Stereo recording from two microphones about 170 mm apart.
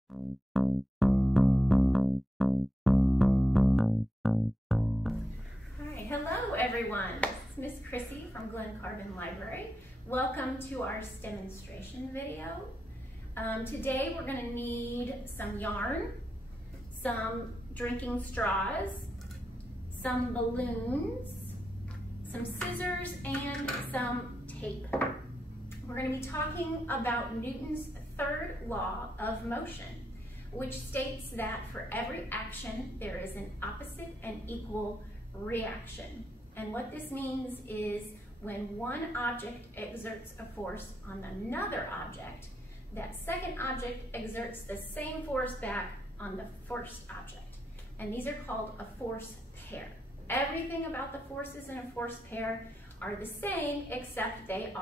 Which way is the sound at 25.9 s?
15° left (ahead or behind).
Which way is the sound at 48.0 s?
10° left (ahead or behind).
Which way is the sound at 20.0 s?
10° left (ahead or behind).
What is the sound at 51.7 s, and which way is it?
A woman's voice, 10° left (ahead or behind).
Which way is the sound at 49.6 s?
15° left (ahead or behind).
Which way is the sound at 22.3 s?
10° left (ahead or behind).